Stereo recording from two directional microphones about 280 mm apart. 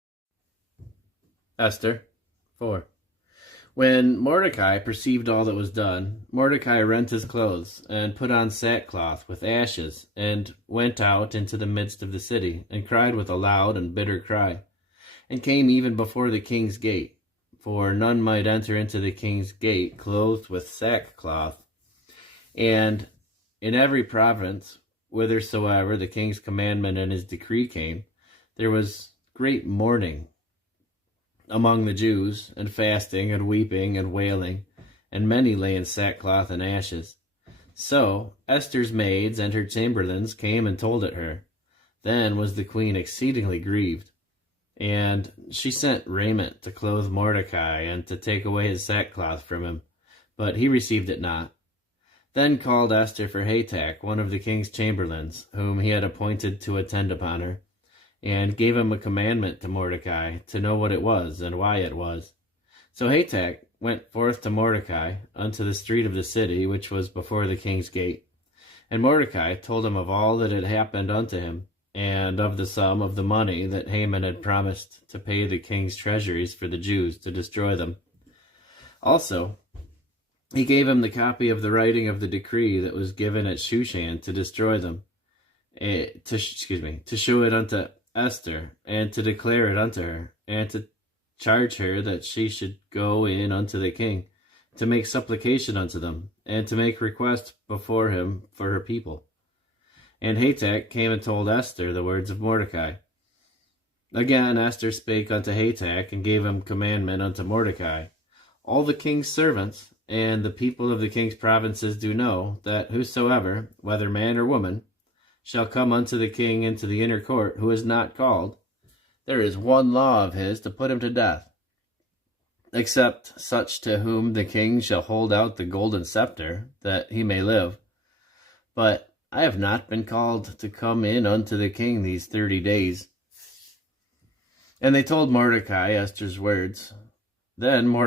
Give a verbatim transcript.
Esther four. When Mordecai perceived all that was done, Mordecai rent his clothes, and put on sackcloth with ashes, and went out into the midst of the city, and cried with a loud and bitter cry, and came even before the king's gate. For none might enter into the king's gate clothed with sackcloth. And in every province, whithersoever the king's commandment and his decree came, there was great mourning among the Jews, and fasting, and weeping, and wailing, and many lay in sackcloth and ashes. So Esther's maids and her chamberlains came and told it her. Then was the queen exceedingly grieved, and she sent raiment to clothe Mordecai, and to take away his sackcloth from him, but he received it not. Then called Esther for Hatach, one of the king's chamberlains, whom he had appointed to attend upon her, and gave him a commandment to Mordecai, to know what it was, and why it was. So Hatach went forth to Mordecai unto the street of the city, which was before the king's gate. And Mordecai told him of all that had happened unto him, and of the sum of the money that Haman had promised to pay the king's treasuries for the Jews, to destroy them. Also, he gave him the copy of the writing of the decree that was given at Shushan to destroy them, uh, to excuse me, to show it unto Esther, and to declare it unto her, and to charge her that she should go in unto the king, to make supplication unto them, and to make request before him for her people. And Hatach came and told Esther the words of Mordecai. Again Esther spake unto Hatach, and gave him commandment unto Mordecai. All the king's servants and the people of the king's provinces do know that whosoever, whether man or woman, shall come unto the king into the inner court, who is not called, there is one law of his to put him to death, except such to whom the king shall hold out the golden scepter, that he may live. But I have not been called to come in unto the king these thirty days. And they told Mordecai Esther's words. Then Mordecai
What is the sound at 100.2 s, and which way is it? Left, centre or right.
Speech, centre.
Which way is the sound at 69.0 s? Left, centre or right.
Centre.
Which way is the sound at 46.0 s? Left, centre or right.
Centre.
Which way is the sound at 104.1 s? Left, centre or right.
Centre.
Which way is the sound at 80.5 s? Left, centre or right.
Centre.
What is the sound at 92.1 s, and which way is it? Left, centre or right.
Speech, centre.